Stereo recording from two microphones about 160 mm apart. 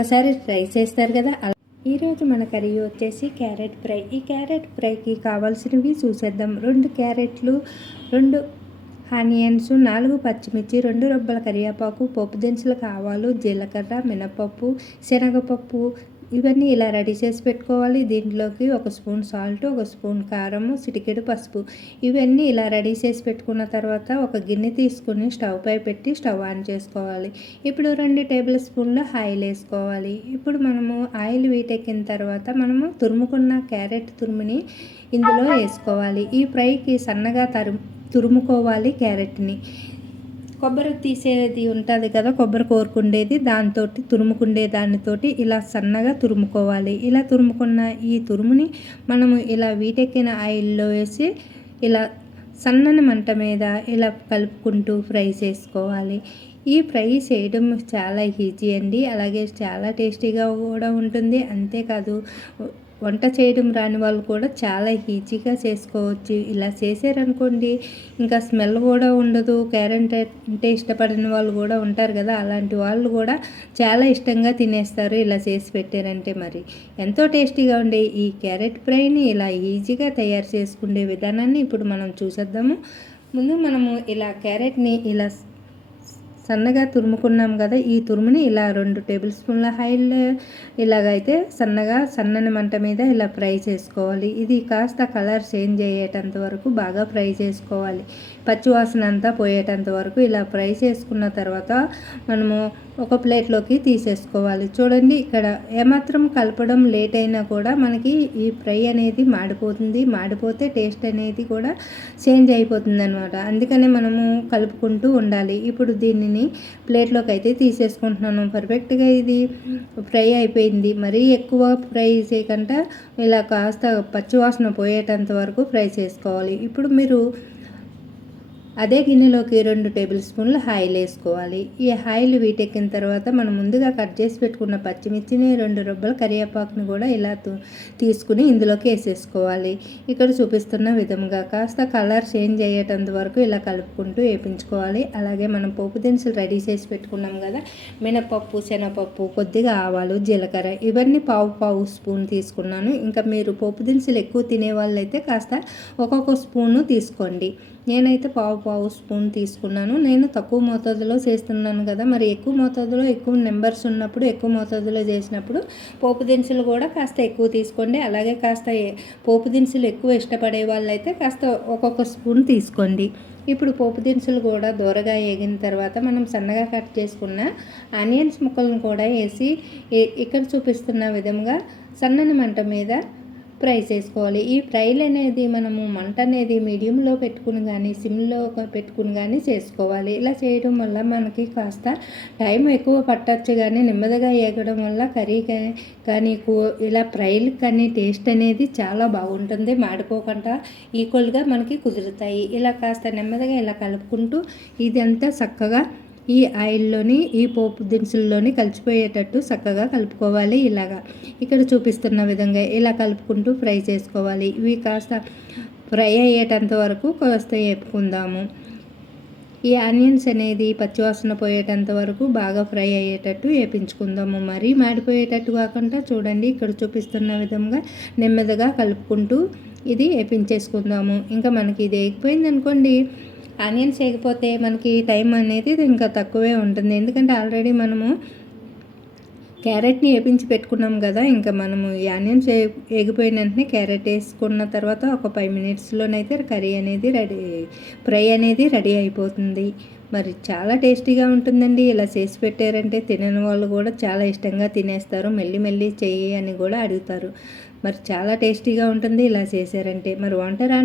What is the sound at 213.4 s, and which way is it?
A woman's voice, 20° left (ahead or behind).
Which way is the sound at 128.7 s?
20° left (ahead or behind).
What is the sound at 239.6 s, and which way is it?
A woman's voice, 15° left (ahead or behind).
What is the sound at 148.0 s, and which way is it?
Speech, 40° left (ahead or behind).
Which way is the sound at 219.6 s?
20° left (ahead or behind).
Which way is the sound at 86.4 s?
20° left (ahead or behind).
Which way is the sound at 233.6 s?
30° left (ahead or behind).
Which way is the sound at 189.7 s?
25° left (ahead or behind).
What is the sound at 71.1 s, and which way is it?
Speech, 15° left (ahead or behind).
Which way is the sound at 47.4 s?
15° left (ahead or behind).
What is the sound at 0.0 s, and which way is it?
A woman's voice, 25° left (ahead or behind).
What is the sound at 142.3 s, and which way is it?
A woman's voice, 20° left (ahead or behind).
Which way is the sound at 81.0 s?
30° left (ahead or behind).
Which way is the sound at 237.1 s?
20° left (ahead or behind).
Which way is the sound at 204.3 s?
20° left (ahead or behind).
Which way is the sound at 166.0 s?
35° left (ahead or behind).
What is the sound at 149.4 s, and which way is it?
A woman's voice, 20° left (ahead or behind).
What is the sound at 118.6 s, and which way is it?
Speech, 20° left (ahead or behind).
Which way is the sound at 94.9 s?
20° left (ahead or behind).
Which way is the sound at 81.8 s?
15° left (ahead or behind).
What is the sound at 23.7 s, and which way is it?
A woman's voice, 20° left (ahead or behind).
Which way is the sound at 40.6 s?
40° left (ahead or behind).